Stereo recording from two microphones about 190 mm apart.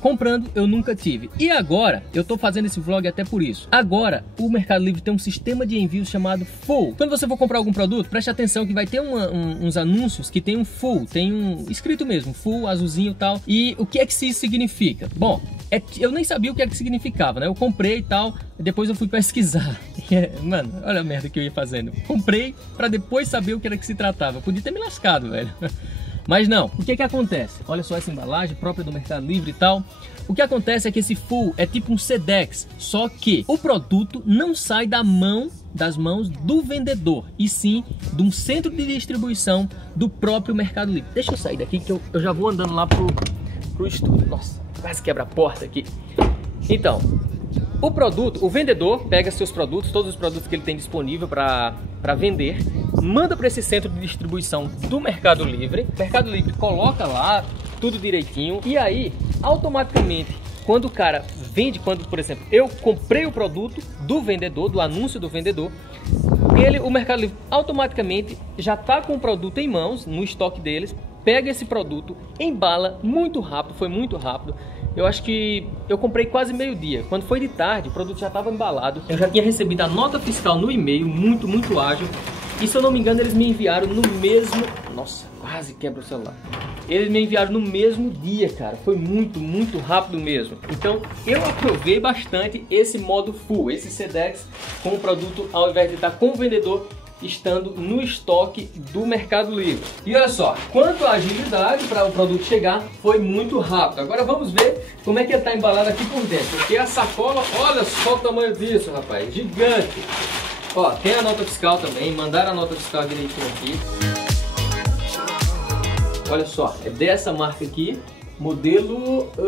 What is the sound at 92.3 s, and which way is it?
Speech, 15° left (ahead or behind).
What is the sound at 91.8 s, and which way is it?
A man's voice, centre (ahead or behind).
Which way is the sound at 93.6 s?
Centre (ahead or behind).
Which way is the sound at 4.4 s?
Centre (ahead or behind).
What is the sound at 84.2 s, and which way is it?
Speech, 25° left (ahead or behind).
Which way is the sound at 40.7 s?
Centre (ahead or behind).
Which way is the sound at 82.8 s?
15° left (ahead or behind).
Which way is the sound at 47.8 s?
15° right (ahead or behind).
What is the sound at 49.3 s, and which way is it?
Speech, 15° right (ahead or behind).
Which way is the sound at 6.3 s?
Centre (ahead or behind).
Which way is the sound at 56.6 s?
15° right (ahead or behind).